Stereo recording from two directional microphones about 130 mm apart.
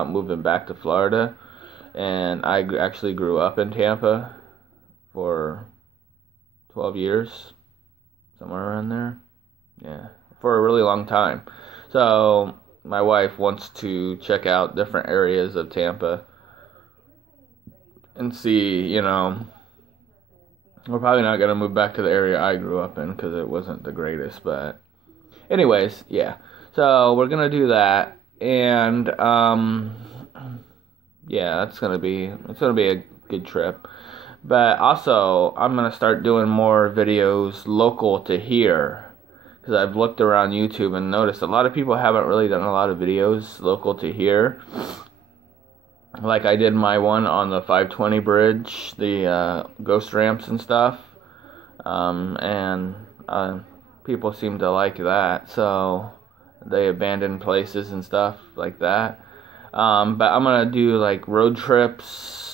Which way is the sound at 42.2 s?
35° left (ahead or behind).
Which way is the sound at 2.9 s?
5° right (ahead or behind).